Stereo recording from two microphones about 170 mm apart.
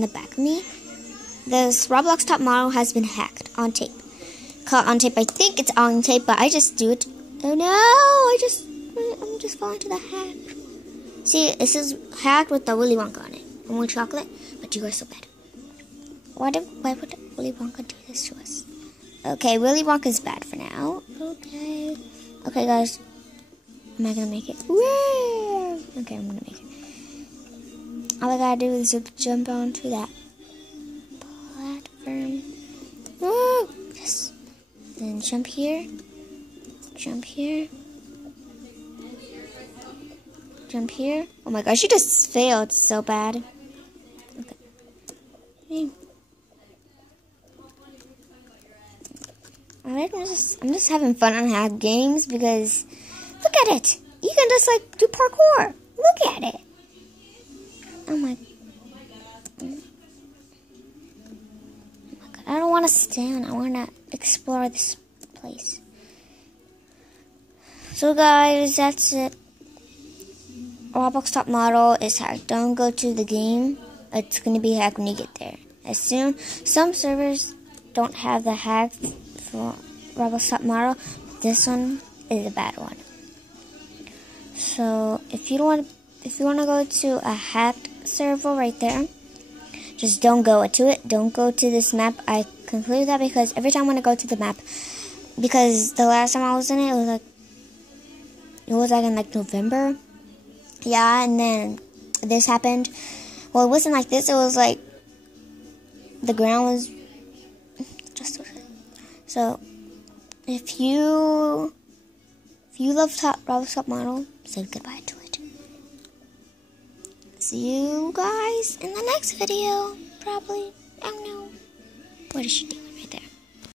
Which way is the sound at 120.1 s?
Centre (ahead or behind).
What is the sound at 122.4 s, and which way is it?
A woman's voice, 5° right (ahead or behind).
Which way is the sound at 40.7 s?
5° right (ahead or behind).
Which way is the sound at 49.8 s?
5° right (ahead or behind).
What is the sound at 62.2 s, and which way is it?
A woman's voice, 5° right (ahead or behind).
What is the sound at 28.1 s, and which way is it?
Speech, centre (ahead or behind).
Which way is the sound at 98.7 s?
10° left (ahead or behind).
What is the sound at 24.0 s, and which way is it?
A child's voice, centre (ahead or behind).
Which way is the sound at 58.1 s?
5° right (ahead or behind).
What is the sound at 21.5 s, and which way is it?
Child singing, centre (ahead or behind).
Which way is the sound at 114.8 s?
15° left (ahead or behind).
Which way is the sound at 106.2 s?
5° left (ahead or behind).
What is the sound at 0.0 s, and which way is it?
A child's voice, centre (ahead or behind).